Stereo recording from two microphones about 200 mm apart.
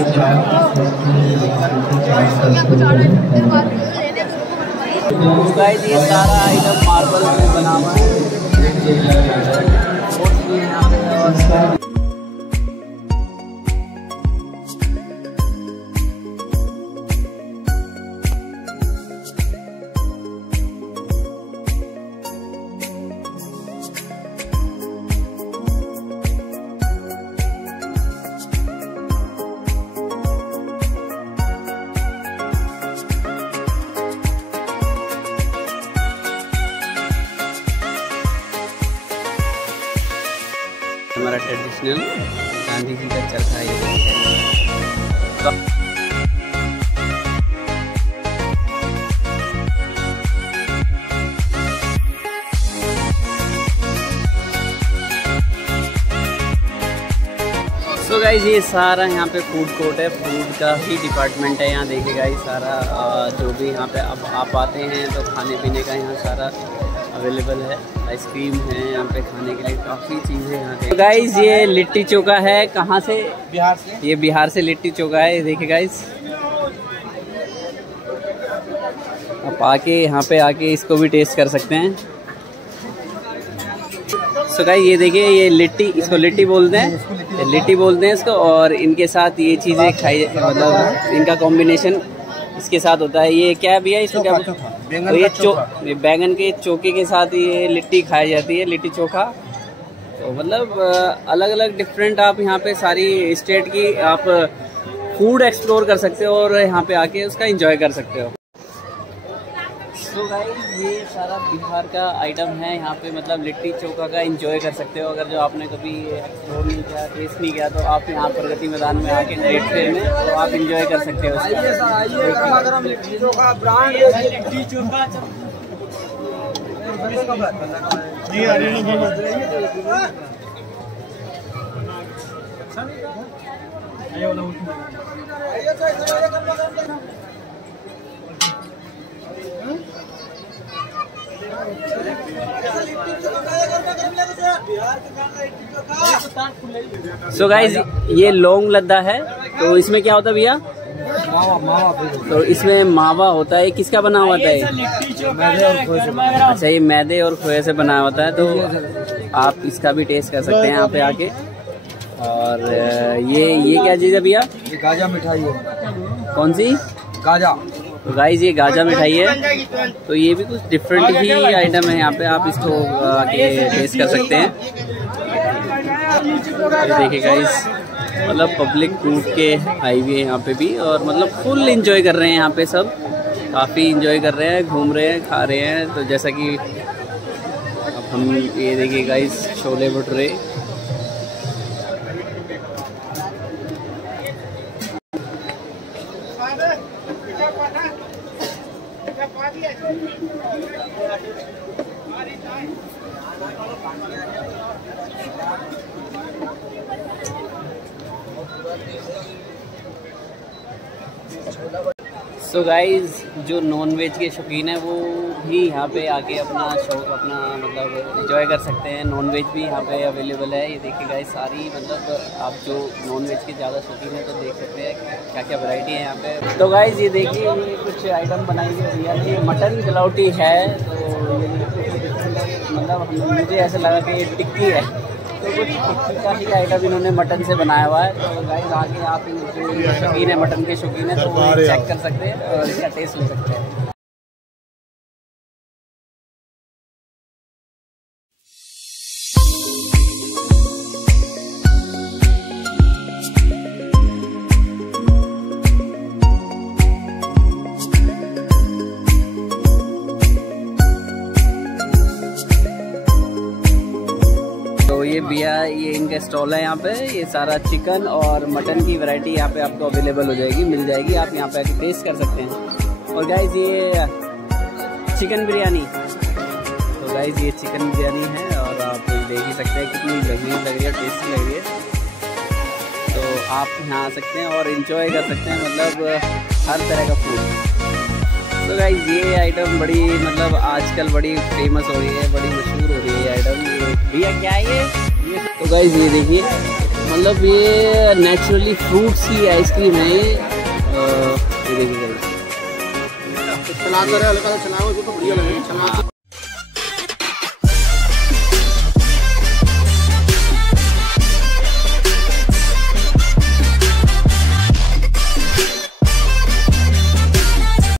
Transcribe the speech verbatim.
Guys ये सारा item marble में बना हुआ है। हमारा ट्रेडिशनल गांधी जी का चरखा है। सो गाइस ये सारा यहाँ पे फूड कोर्ट है, फूड का ही डिपार्टमेंट है। यहाँ देखिए गाइस सारा जो भी यहाँ पे अब आप आते हैं तो खाने पीने का यहाँ सारा अवेलेबल है। आइसक्रीम है यहाँ पे खाने के लिए, काफ़ी चीज़ें यहाँ पे। गाइस ये लिट्टी चोखा है, कहाँ से? बिहार से। ये बिहार से लिट्टी चोखा है। देखिए गाइस आप आके यहाँ पे आके इसको भी टेस्ट कर सकते हैं। सो गाइस ये देखिए ये लिट्टी, इसको लिट्टी बोलते हैं, लिट्टी बोलते हैं इसको। और इनके साथ ये चीज़ें खाई, मतलब इनका कॉम्बिनेशन इसके साथ होता है। ये क्या भी है इसको क्या बोलते हैं? तो ये चो बैंगन के चोखे के साथ ये लिट्टी खाई जाती है, लिट्टी चोखा। तो मतलब अलग अलग डिफरेंट आप यहाँ पे सारी स्टेट की आप फूड एक्सप्लोर कर सकते हो और यहाँ पे आके उसका एंजॉय कर सकते हो। तो गाइस ये सारा बिहार का आइटम है। यहाँ पे मतलब लिट्टी चोखा का एंजॉय कर सकते हो। अगर जो आपने कभी एक्सप्लोर नहीं किया, टेस्ट नहीं किया, तो आप यहाँ प्रगति मैदान में आके ट्रेड फेयर में तो आप एंजॉय कर सकते हो। सो गाइज ये लौंग लद्दा है। तो इसमें क्या होता है भैया? मावा, मावा। तो इसमें मावा होता है। किसका बना हुआ है? अच्छा ये मैदे और खोए से बना होता है। तो आप इसका भी टेस्ट कर सकते हैं यहाँ पे आके। और ये ये क्या चीज़ है भैया? ये गाजा मिठाई है। कौन सी? गाजा। तो गाइस ये गाजा मिठाई है। तो ये भी कुछ डिफरेंट ही आइटम है यहाँ पे, आप इसको आके टेस्ट कर सकते हैं। देखिए गाइस, मतलब पब्लिक टूट के आई हुई है यहाँ पे भी, और मतलब फुल एंजॉय कर रहे हैं यहाँ पे सब, काफ़ी एंजॉय कर रहे हैं, घूम रहे हैं, खा रहे हैं। तो जैसा कि अब हम ये देखिए गाइस, छोले भटूरे, सो so गाइज, जो नॉन वेज के शौकीन है वो भी यहाँ पे आके अपना शौक अपना मतलब एंजॉय कर सकते हैं। नॉन वेज भी यहाँ पे अवेलेबल है। ये देखिए गाइज, सारी मतलब आप जो नॉन वेज के ज़्यादा शौकीन है तो देख सकते हैं क्या क्या वैरायटी है यहाँ पे। तो गाइज ये देखिए, ये कुछ आइटम बनाई है भैया ने, मटन गलौटी है। तो ये मतलब मुझे ऐसा लगा कि ये टिक्की है, तो कुछ टिक्की का ही आइटम इन्होंने मटन से बनाया हुआ है। तो गाइस आगे आप जो शौकीन है, मटन के शौकीन है, तो वो चेक कर सकते हैं और इसका टेस्ट ले सकते हैं। ये भैया, ये इनका स्टॉल है यहाँ पे। ये सारा चिकन और मटन की वैरायटी यहाँ पे आपको अवेलेबल हो जाएगी, मिल जाएगी, आप यहाँ पे आके टेस्ट कर सकते हैं। और गाइज ये चिकन बिरयानी, तो गाइज ये चिकन बिरयानी है और आप देख ही सकते हैं कितनी लजीज लग रही है, टेस्टी लग रही है। तो आप यहाँ आ सकते हैं और इंजॉय कर सकते हैं, मतलब हर तरह का फूड। तो गाइज ये आइटम बड़ी मतलब आजकल बड़ी फेमस हो रही है, बड़ी मशहूर हो रही है ये आइटम। भैया क्या है ये? तो गाइज ये देखिए, मतलब ये नेचुरली फ्रूट्स की आइसक्रीम है ये। ये देखिए गाइज, चला कर हल्का सा चलाओ तो बढ़िया लगेगा।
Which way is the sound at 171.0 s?
60° left (ahead or behind).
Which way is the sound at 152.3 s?
15° left (ahead or behind).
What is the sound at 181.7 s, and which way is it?
Speech, 5° right (ahead or behind).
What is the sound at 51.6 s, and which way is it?
Music, centre (ahead or behind).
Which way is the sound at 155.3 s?
50° left (ahead or behind).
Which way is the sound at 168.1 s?
5° left (ahead or behind).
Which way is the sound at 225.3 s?
5° left (ahead or behind).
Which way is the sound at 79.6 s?
10° left (ahead or behind).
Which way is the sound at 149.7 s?
20° left (ahead or behind).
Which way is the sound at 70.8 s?
10° right (ahead or behind).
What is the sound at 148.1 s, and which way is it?
Speech, 10° left (ahead or behind).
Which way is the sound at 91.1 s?
Centre (ahead or behind).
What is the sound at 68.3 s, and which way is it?
Speech, 5° right (ahead or behind).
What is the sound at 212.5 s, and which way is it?
Speech, 5° left (ahead or behind).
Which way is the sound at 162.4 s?
15° left (ahead or behind).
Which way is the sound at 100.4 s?
Centre (ahead or behind).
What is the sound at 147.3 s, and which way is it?
A man's voice, centre (ahead or behind).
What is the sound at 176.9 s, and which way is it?
Speech, 5° right (ahead or behind).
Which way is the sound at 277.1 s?
10° left (ahead or behind).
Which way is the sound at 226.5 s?
20° left (ahead or behind).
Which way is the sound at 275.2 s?
10° left (ahead or behind).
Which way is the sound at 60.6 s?
Centre (ahead or behind).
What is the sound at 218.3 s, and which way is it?
Speech, 5° left (ahead or behind).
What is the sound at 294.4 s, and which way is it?
Music, 5° left (ahead or behind).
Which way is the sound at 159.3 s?
10° left (ahead or behind).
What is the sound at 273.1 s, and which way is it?
Music, 20° left (ahead or behind).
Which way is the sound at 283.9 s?
5° left (ahead or behind).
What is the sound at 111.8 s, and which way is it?
Speech, 15° left (ahead or behind).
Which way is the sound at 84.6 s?
Centre (ahead or behind).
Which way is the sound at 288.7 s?
Centre (ahead or behind).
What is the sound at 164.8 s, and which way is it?
Speech, 30° left (ahead or behind).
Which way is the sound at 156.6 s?
15° left (ahead or behind).